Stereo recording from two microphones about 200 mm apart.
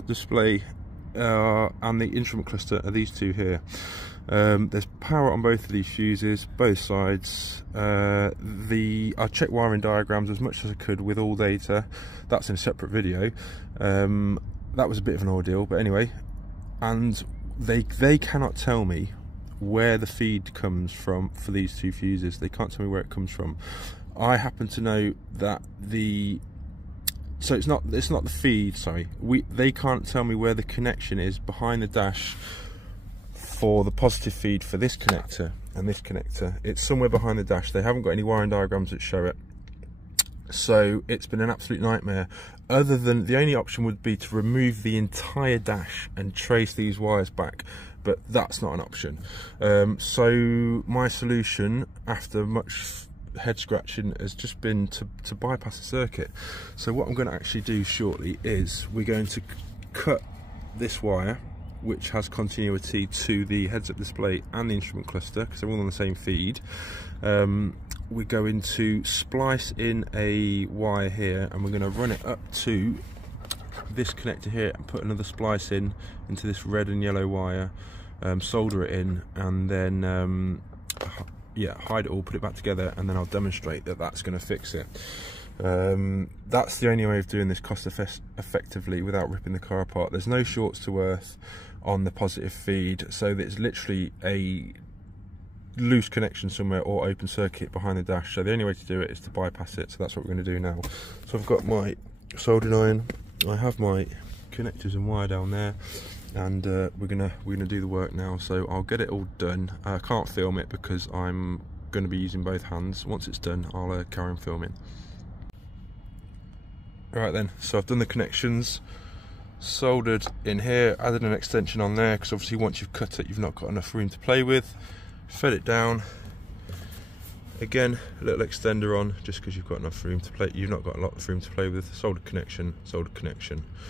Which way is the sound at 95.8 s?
15° right (ahead or behind).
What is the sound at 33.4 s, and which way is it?
Speech, 15° right (ahead or behind).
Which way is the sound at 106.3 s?
20° right (ahead or behind).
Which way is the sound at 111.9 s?
15° right (ahead or behind).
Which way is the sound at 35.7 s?
15° right (ahead or behind).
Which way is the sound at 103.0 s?
35° right (ahead or behind).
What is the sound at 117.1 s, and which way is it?
Speech, 10° right (ahead or behind).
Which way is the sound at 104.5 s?
10° right (ahead or behind).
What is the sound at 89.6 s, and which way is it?
Speech, 15° right (ahead or behind).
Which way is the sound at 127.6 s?
5° right (ahead or behind).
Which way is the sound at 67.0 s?
15° right (ahead or behind).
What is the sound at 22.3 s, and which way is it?
Speech, 20° right (ahead or behind).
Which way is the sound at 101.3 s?
5° right (ahead or behind).